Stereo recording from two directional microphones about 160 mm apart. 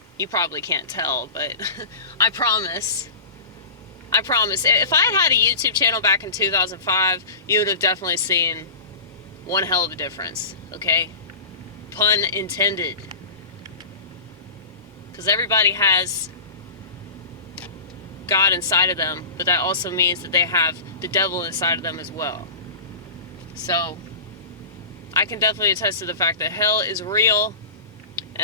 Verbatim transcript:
You probably can't tell, but I promise. I promise. If I had had a YouTube channel back in two thousand five, you would have definitely seen one hell of a difference, okay? Pun intended. Because everybody has God inside of them, but that also means that they have the devil inside of them as well. So, I can definitely attest to the fact that hell is real.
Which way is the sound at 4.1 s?
20° left (ahead or behind).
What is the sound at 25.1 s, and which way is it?
Speech, 20° left (ahead or behind).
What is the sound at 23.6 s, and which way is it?
Speech, 20° left (ahead or behind).